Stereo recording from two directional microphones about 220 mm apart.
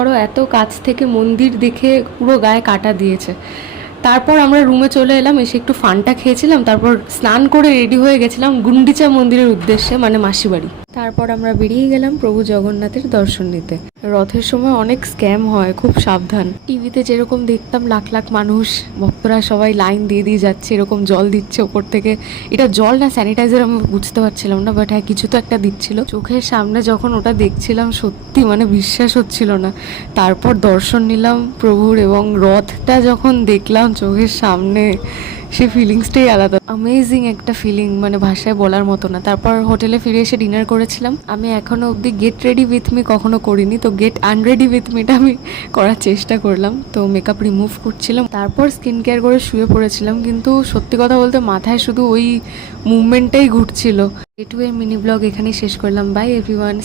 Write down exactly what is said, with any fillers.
এত কাছ থেকে মন্দির দেখে পুরো গায়ে কাটা দিয়েছে। তারপর আমরা রুমে চলে এলাম, এসে একটু ফানটা খেয়েছিলাম, তারপর স্নান করে রেডি হয়ে গেছিলাম গুন্ডিচা মন্দিরের উদ্দেশ্যে, মানে মাসিবাড়ি। তারপর আমরা বেরিয়ে গেলাম প্রভু জগন্নাথের দর্শন নিতে। রথের সময় অনেক স্ক্যাম হয়, খুব সাবধান। টিভিতে যেরকম দেখতাম লাখ লাখ মানুষ ভক্তরা সবাই লাইন দিয়ে দিয়ে যাচ্ছে, এরকম জল দিচ্ছে ওপর থেকে, এটা জল না স্যানিটাইজার আমি বুঝতে পারছিলাম না, বাট হ্যাঁ কিছু তো একটা দিচ্ছিল। চোখের সামনে যখন ওটা দেখছিলাম সত্যি মানে বিশ্বাস হচ্ছিল না। তারপর দর্শন নিলাম প্রভুর এবং রথটা যখন দেখলাম চোখের সামনে, সে ফিলিংসটাই আলাদা, অ্যামেজিং একটা ফিলিং, মানে ভাষায় বলার মতো না। তারপর হোটেলে ফিরে এসে ডিনার করেছিলাম। আমি এখনো অবধি গেট রেডি উইথ মি কখনো করিনি, তো গেট আনরেডি উইথ মিটা আমি করার চেষ্টা করলাম। তো মেকআপ রিমুভ করছিলাম, তারপর স্কিন কেয়ার করে শুয়ে পড়েছিলাম। কিন্তু সত্যি কথা বলতে মাথায় শুধু ওই মুভমেন্টটাই ঘুরছিল। এটুকু মিনি ব্লগ এখানেই শেষ করলাম। By everyone.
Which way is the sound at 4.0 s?
40° right (ahead or behind).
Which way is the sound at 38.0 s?
45° right (ahead or behind).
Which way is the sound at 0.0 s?
40° right (ahead or behind).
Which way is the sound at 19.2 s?
45° right (ahead or behind).